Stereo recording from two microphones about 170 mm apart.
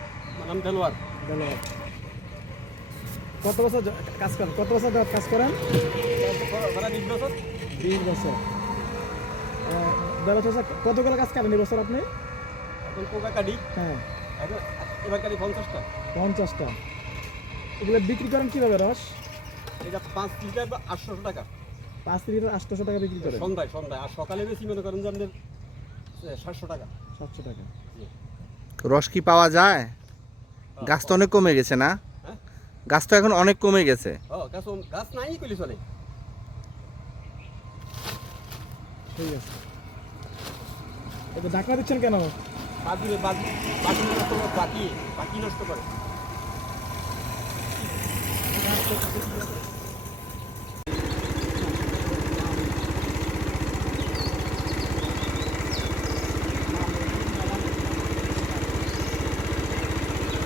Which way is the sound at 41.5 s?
60° left (ahead or behind).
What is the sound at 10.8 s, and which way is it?
Speech, 75° left (ahead or behind).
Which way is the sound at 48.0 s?
50° right (ahead or behind).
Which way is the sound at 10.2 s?
90° left.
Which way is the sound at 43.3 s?
45° right (ahead or behind).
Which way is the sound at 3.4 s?
60° left (ahead or behind).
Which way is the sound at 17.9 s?
75° left (ahead or behind).